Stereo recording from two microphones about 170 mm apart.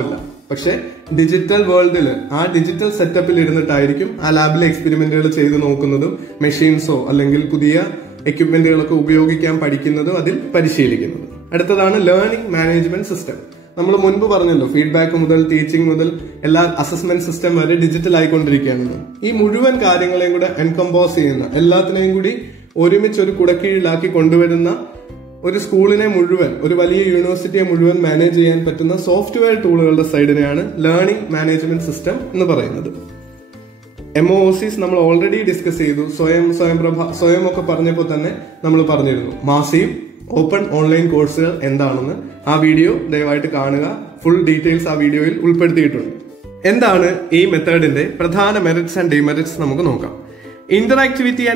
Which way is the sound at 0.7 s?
20° left (ahead or behind).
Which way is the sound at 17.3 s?
15° left (ahead or behind).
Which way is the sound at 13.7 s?
20° left (ahead or behind).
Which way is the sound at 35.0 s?
15° left (ahead or behind).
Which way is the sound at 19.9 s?
20° left (ahead or behind).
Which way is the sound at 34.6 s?
5° left (ahead or behind).